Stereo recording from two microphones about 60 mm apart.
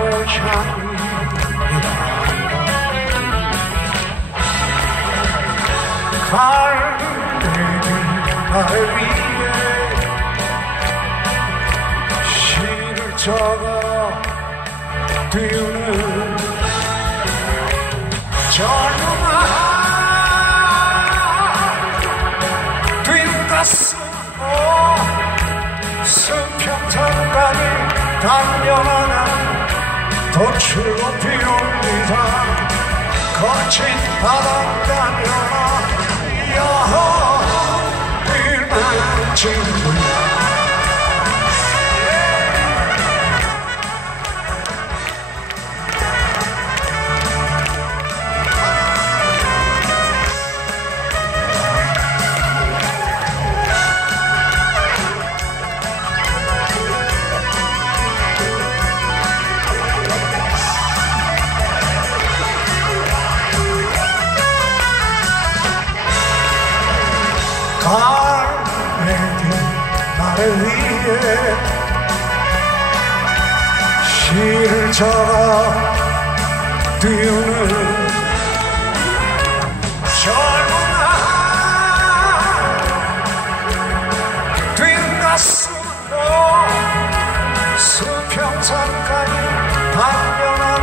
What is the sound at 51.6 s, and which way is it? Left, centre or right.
Music, left.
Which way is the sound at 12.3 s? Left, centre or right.
Left.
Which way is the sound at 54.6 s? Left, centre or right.
Left.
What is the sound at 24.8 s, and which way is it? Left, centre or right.
Music, left.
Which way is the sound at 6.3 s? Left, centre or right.
Left.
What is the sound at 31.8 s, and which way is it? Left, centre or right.
Music, left.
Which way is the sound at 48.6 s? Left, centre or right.
Left.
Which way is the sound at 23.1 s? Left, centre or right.
Left.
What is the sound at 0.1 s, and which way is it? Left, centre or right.
Music, left.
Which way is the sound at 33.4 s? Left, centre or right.
Left.